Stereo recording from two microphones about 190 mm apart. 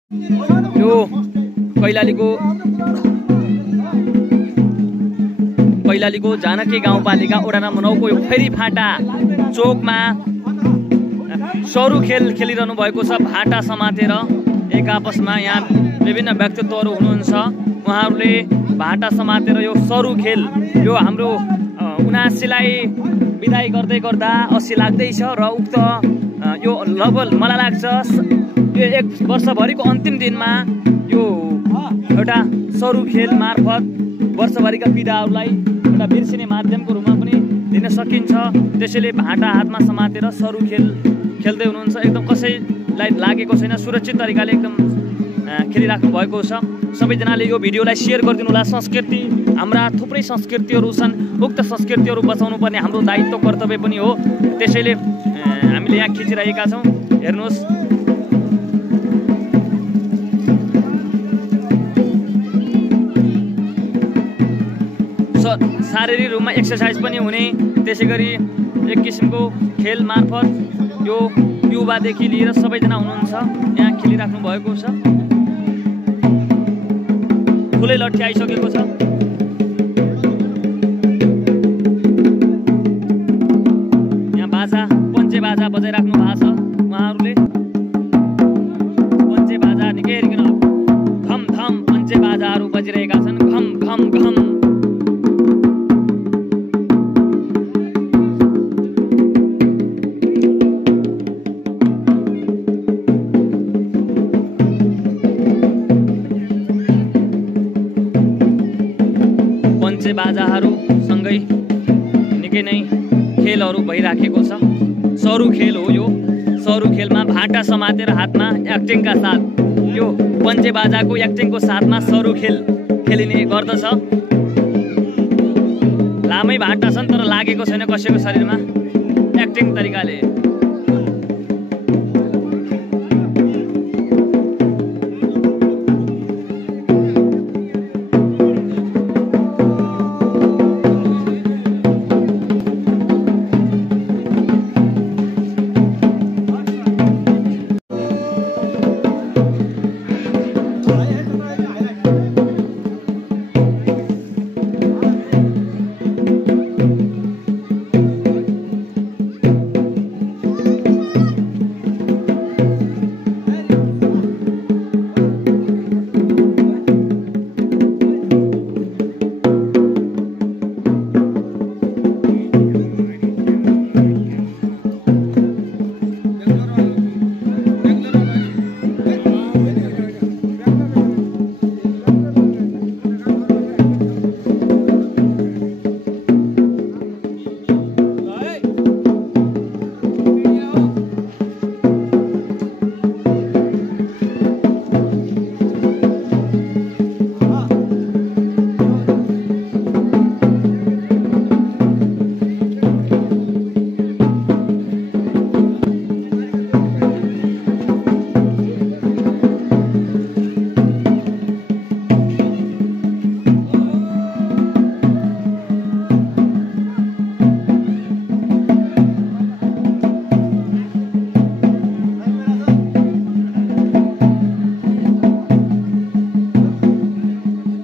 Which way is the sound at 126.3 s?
5° right (ahead or behind).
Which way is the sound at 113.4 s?
5° right (ahead or behind).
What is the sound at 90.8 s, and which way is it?
Music, 15° right (ahead or behind).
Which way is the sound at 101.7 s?
25° right (ahead or behind).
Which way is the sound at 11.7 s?
5° right (ahead or behind).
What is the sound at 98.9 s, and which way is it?
Music, 40° right (ahead or behind).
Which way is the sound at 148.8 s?
30° right (ahead or behind).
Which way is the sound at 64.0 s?
60° right (ahead or behind).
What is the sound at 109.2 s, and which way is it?
Music, 45° left (ahead or behind).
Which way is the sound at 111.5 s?
50° left (ahead or behind).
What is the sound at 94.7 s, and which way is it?
Music, 10° right (ahead or behind).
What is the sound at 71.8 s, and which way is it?
Speech, 5° right (ahead or behind).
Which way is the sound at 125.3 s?
35° left (ahead or behind).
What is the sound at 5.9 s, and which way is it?
Speech, centre (ahead or behind).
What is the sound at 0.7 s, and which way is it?
Speech, 10° right (ahead or behind).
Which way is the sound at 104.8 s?
50° left (ahead or behind).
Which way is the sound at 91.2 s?
5° right (ahead or behind).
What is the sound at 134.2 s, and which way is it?
Music, 35° left (ahead or behind).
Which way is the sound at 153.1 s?
40° right (ahead or behind).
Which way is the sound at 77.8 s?
5° right (ahead or behind).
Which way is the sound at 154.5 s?
50° right (ahead or behind).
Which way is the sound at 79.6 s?
65° right (ahead or behind).